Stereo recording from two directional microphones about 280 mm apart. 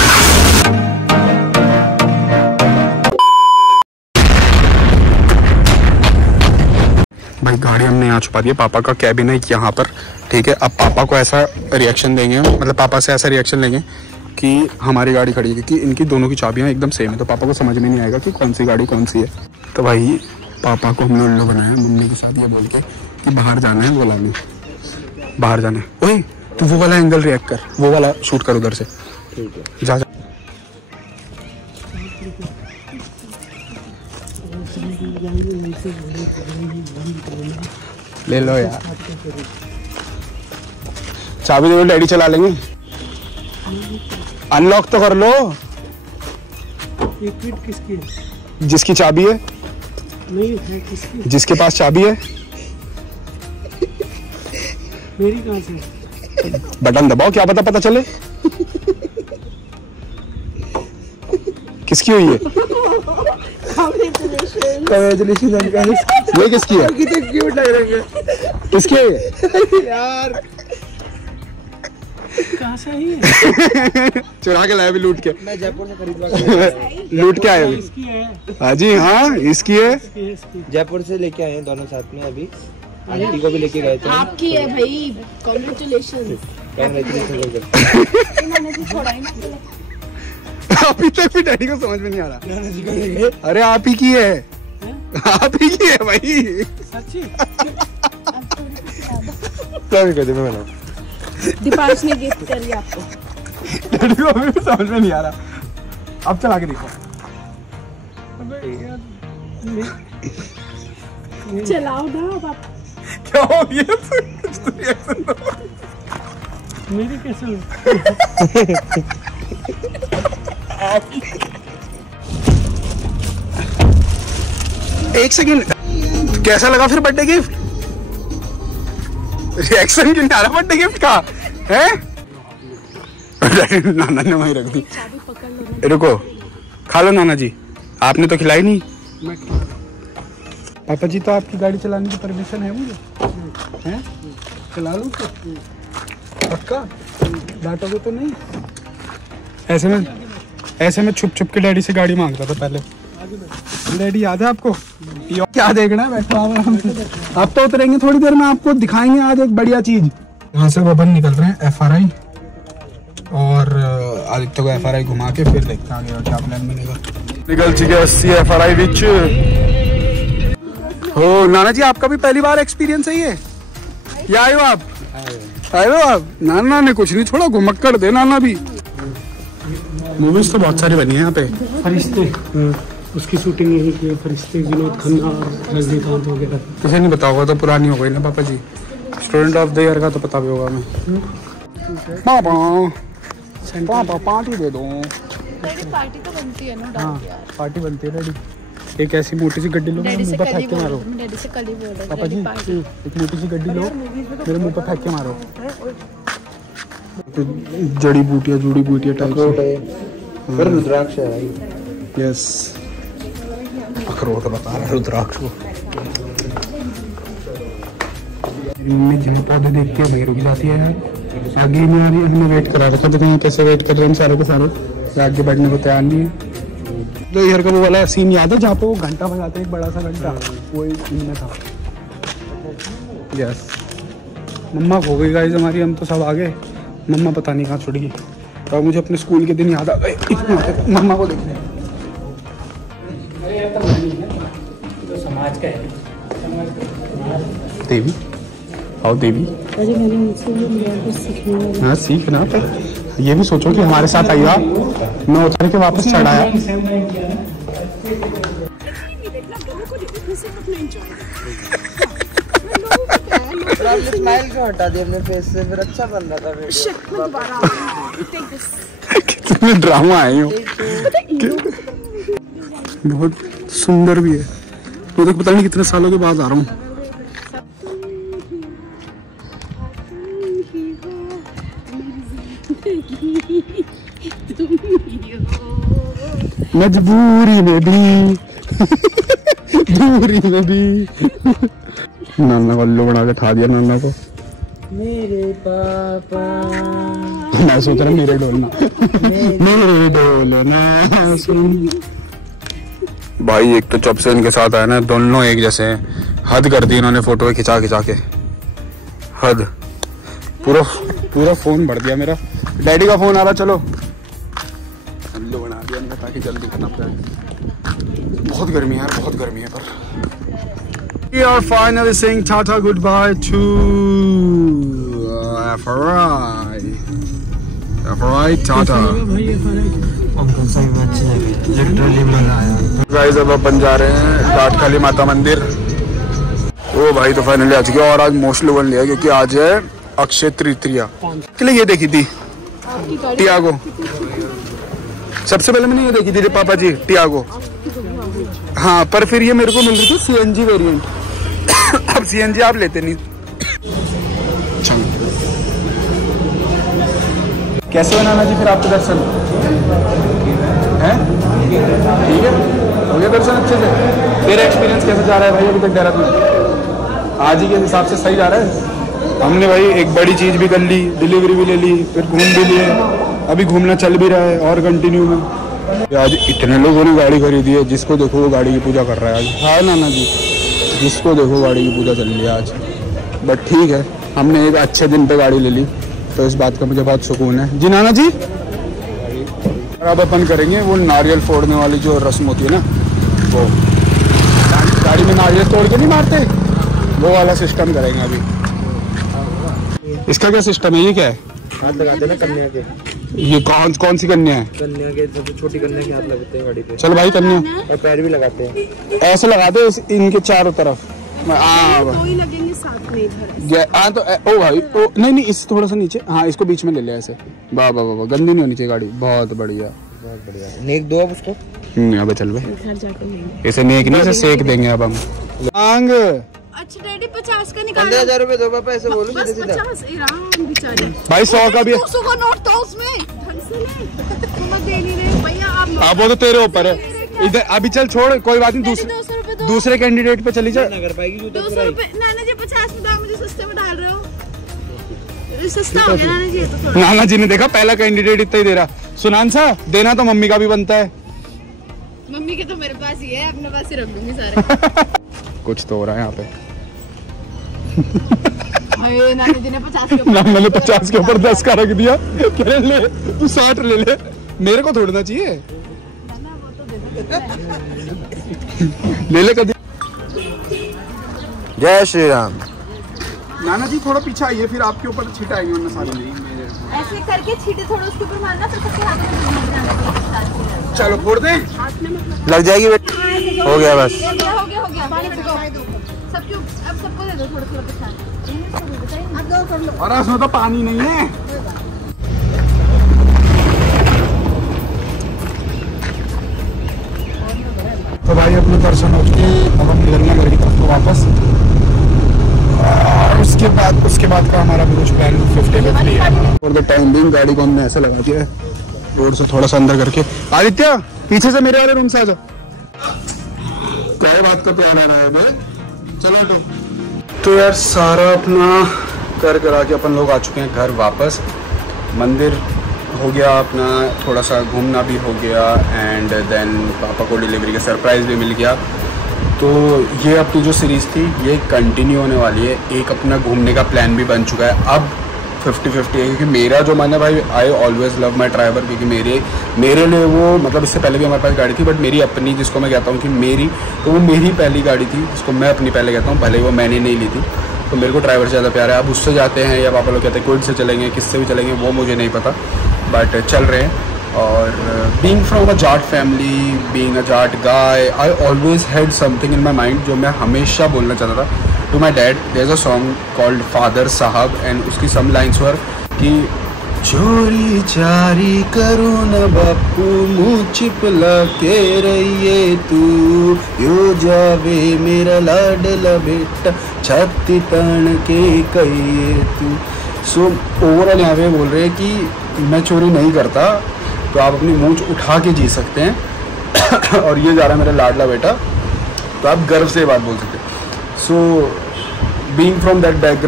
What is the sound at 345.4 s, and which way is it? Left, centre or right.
Speech, centre.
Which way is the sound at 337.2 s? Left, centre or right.
Centre.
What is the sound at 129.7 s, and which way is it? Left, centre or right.
Speech, centre.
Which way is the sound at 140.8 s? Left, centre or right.
Centre.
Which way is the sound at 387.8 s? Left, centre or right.
Centre.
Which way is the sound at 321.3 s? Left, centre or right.
Centre.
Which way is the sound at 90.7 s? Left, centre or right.
Centre.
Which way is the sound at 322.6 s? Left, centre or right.
Centre.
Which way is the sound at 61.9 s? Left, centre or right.
Centre.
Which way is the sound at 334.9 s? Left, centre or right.
Centre.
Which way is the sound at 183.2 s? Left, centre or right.
Centre.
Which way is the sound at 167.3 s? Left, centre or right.
Centre.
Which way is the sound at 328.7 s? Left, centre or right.
Right.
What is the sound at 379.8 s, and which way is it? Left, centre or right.
Vehicle, centre.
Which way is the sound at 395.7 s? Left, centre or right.
Centre.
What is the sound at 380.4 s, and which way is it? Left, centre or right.
Music, centre.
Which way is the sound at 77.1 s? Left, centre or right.
Centre.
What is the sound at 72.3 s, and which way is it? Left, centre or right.
Speech, centre.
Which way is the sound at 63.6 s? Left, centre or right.
Centre.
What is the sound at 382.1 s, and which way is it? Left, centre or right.
Speech, centre.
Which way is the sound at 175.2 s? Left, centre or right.
Centre.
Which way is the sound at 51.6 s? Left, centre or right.
Centre.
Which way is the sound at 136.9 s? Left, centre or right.
Centre.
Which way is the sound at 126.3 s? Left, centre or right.
Centre.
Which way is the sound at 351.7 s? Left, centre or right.
Centre.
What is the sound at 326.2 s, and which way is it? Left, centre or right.
Speech, centre.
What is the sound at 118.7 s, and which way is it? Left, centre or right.
Music, centre.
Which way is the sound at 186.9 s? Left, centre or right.
Centre.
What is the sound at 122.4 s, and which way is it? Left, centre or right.
Music, centre.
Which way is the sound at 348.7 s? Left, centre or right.
Centre.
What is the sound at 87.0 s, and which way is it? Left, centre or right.
Speech, centre.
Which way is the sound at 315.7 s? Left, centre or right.
Centre.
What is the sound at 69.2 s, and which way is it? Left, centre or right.
Speech, centre.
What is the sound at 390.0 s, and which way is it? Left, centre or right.
Speech, centre.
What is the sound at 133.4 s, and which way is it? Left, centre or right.
Speech, centre.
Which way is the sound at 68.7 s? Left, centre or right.
Centre.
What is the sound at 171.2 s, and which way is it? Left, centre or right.
Speech, centre.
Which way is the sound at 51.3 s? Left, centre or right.
Centre.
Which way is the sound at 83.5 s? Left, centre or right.
Centre.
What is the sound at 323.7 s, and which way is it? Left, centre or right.
Music, centre.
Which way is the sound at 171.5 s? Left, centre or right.
Centre.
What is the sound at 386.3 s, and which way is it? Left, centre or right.
A man's voice, left.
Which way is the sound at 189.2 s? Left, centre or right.
Centre.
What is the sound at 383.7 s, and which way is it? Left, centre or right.
A man's voice, centre.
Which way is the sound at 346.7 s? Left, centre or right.
Centre.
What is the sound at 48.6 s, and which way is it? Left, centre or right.
Speech, centre.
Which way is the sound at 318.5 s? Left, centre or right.
Centre.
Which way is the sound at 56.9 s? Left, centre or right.
Centre.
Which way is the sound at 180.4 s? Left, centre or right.
Right.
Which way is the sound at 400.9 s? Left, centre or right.
Centre.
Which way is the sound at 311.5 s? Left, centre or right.
Centre.